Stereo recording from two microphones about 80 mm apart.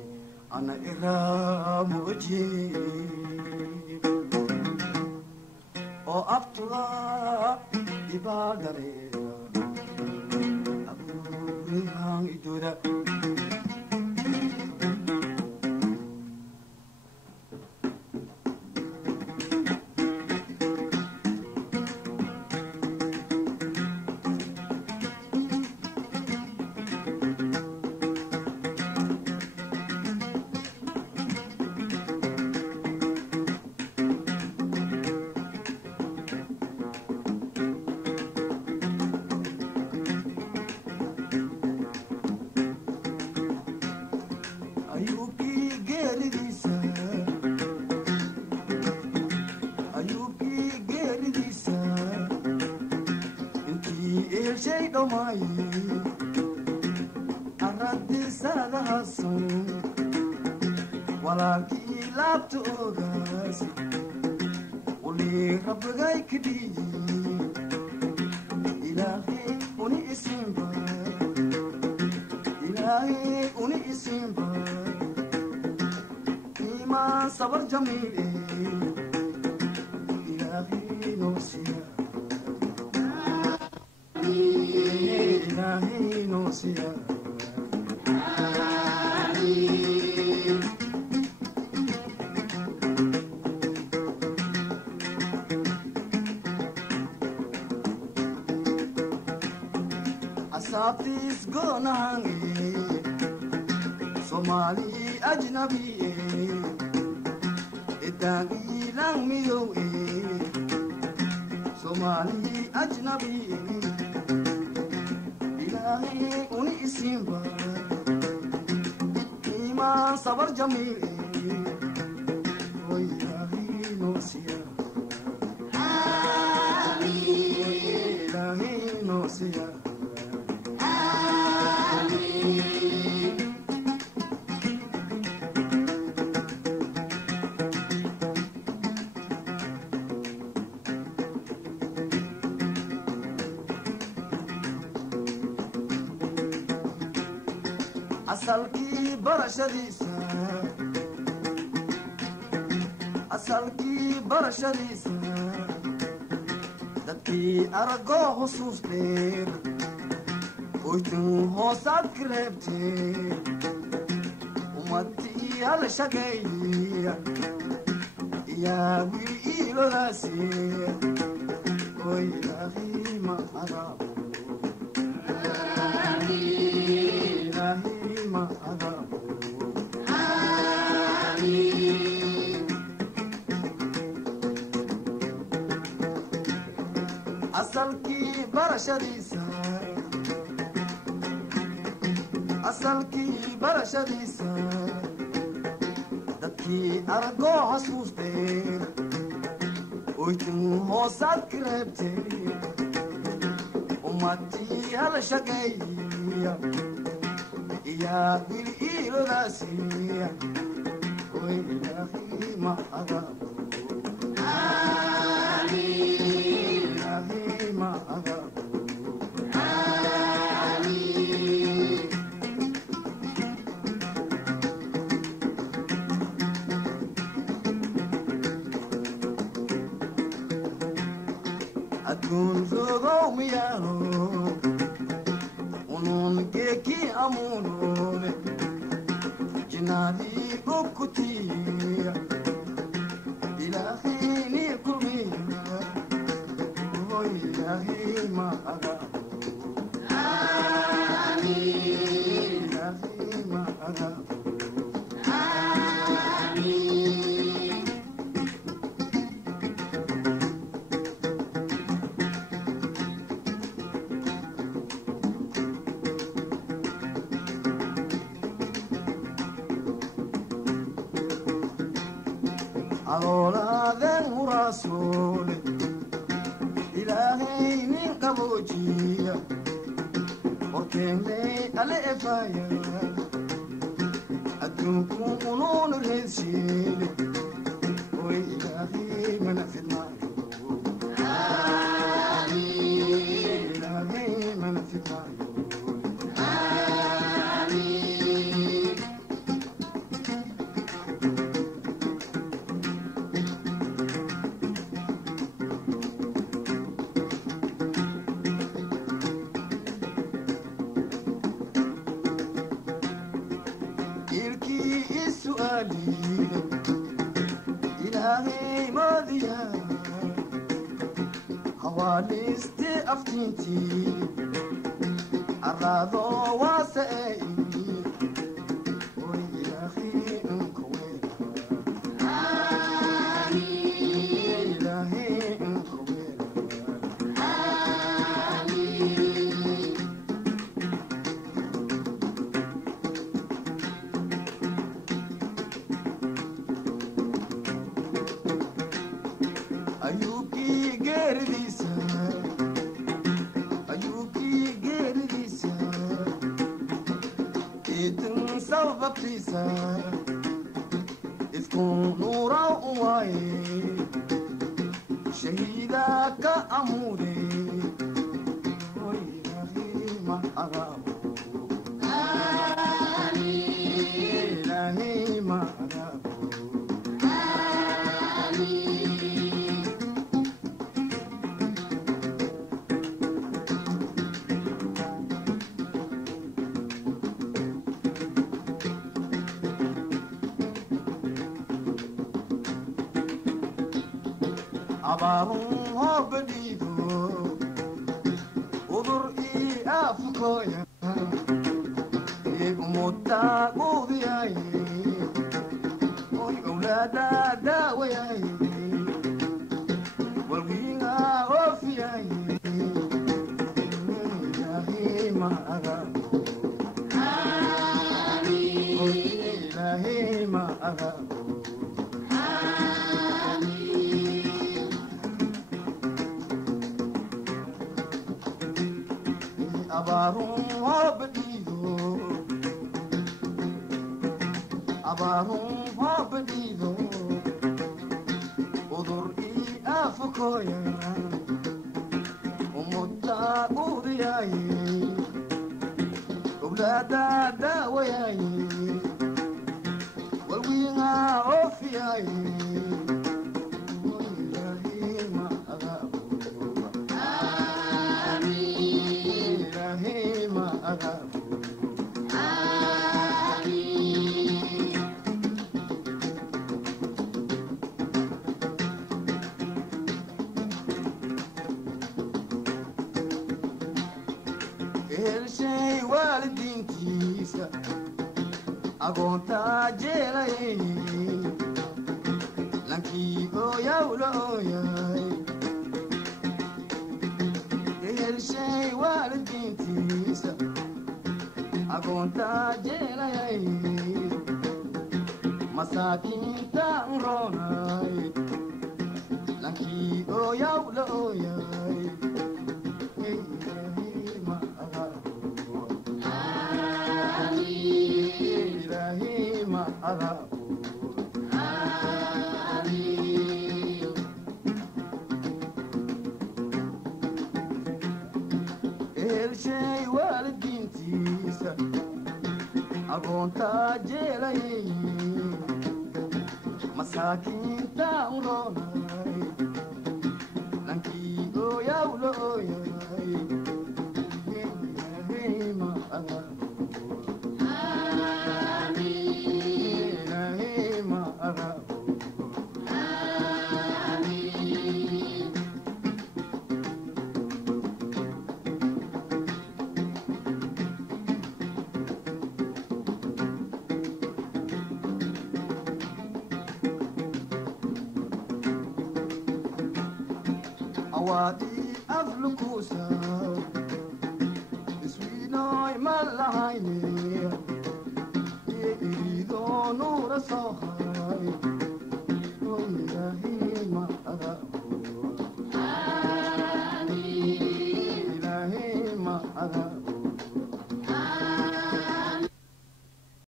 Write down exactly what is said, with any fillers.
أنا إرام وجهي أو أبطلا إبادري أبوري هان إدورا صبر جميل إلهي نوسيا إلهي نوسيا أصابتيس قناعي Somali أجنبي إداني لان ميوي Somali أجنبي إلهي أني إسيمبا إيمان صبر جميل وإلهي نوسيا آمين إلهي نوسيا أصلكي برشديسا asalkii barashadiisa dadkii aragoo xusuus dheer oytuu hoosaad ka reebtee ummadii hala shageeya yaa wiilolaasee oy ilaahi ma cadaabo ilaahi ma cadaabo asalkii barashadiisa asalkii barashadiisa dadkii aragoo xusuus dheer oytuu hoosaad ka reebtee ummadii hala shageeya yaa wili iilolaasee oy ilaahi ma cadaabo ilaahi ma cadaabo adduun rogow miyaano unuun geekii amuunoole jinaadii gubkutiya ilaahini kulmiya oy ilaahi ma cadaabo ilaahi ma cadaabo adooladeen huraasoole ilaahay nin qaboojiya horteenley ale efaaya adduunku unuunu reedsheele oy ilaahay mana fidnaayo ilaahay mana fidnaayo إلهي ماضية حواليستي أفتنتي الراضو واسعي وإلهي انكوين آمين إلهي انكوين آمين أيوكي قرديسا أيوكي قرديسا إتن سببتيسا إذكن نورا واي شهيدك أموري وإلهي ما أراه آمين إلهي ما أراه أبارون هبديدو أدر إي أفكويا يبموتا قوضياي ويولادا داوياي والغينا أوفياي إلهي ما أغام آمين إلهي ما أغام أبارون هبديدو أبارون هبديدو أدر إي أفكويا ومتا قوضياي وبلادا داوياي والوينا أوفياي وإلهي ما أغاب إلهي ما أغاب آمين كل شيء والدين كيسا أقول تاجيلي لنكي أويا ولويا كل شيء والدين كيسا أقول تاجيلي مساكين تانرونا لنكي أويا ولويا إلهي ما أغاب آمين إلهي ما أغاب آمين كل شيء والدين تيسا أقول تاجيلي مساكين تانرونا لنكي أويا ولويا إلهي ما أغاب آمين إلهي ما أغاب آمين أوادي أفلكوسا سويناي مالعيني يريدو نور صاحي وإلهي ما أغاب آمين إلهي ما أغاب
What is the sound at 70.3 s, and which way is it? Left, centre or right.
Music, right.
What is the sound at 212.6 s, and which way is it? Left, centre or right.
Speech, right.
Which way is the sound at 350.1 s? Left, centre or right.
Right.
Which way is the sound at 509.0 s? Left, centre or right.
Right.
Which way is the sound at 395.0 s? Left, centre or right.
Right.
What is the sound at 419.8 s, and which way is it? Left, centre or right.
Music, right.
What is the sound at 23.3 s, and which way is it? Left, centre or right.
Music, right.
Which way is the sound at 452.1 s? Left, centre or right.
Right.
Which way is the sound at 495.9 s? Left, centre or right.
Right.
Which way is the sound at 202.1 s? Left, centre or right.
Right.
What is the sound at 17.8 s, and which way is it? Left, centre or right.
Music, right.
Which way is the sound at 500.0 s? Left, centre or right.
Right.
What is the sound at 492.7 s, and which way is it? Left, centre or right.
Music, right.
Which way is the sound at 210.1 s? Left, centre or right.
Right.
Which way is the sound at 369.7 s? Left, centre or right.
Right.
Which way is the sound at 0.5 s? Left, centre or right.
Right.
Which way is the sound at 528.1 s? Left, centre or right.
Right.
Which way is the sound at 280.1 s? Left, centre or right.
Right.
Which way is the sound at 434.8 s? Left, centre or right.
Right.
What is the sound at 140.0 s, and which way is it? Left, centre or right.
Music, right.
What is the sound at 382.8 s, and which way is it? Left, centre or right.
Music, right.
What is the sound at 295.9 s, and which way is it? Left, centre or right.
Music, right.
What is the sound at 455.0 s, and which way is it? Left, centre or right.
Music, right.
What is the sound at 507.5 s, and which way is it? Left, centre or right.
Music, right.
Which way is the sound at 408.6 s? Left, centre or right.
Right.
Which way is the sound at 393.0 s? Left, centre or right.
Right.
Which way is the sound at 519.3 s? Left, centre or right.
Right.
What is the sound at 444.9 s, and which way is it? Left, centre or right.
Music, right.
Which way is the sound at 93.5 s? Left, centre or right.
Right.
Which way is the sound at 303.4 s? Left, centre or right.
Right.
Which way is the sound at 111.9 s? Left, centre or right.
Right.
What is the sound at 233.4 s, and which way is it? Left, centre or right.
Music, right.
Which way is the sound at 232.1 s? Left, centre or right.
Right.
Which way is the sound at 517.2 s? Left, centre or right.
Right.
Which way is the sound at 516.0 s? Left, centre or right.
Right.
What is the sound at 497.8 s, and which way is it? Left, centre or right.
Music, right.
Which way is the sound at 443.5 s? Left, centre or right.
Right.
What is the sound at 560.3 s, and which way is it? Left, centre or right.
Music, right.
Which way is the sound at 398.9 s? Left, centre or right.
Right.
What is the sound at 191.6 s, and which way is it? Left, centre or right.
Music, right.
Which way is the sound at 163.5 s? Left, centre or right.
Right.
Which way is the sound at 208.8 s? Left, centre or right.
Right.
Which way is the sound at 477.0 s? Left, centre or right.
Right.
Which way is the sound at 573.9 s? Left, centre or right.
Right.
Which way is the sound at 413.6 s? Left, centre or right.
Right.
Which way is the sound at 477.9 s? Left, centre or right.
Right.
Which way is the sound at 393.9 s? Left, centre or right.
Right.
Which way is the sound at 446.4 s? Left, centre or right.
Right.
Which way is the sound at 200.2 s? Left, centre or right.
Right.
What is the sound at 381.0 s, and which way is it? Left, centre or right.
Music, right.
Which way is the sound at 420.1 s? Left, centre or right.
Right.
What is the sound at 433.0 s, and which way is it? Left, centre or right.
Music, right.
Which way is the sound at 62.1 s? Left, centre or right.
Right.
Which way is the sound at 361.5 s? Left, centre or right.
Right.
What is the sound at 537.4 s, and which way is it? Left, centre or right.
Music, right.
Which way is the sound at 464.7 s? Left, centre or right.
Right.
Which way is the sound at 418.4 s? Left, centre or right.
Right.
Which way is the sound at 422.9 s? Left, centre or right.
Right.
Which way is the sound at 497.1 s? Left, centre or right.
Right.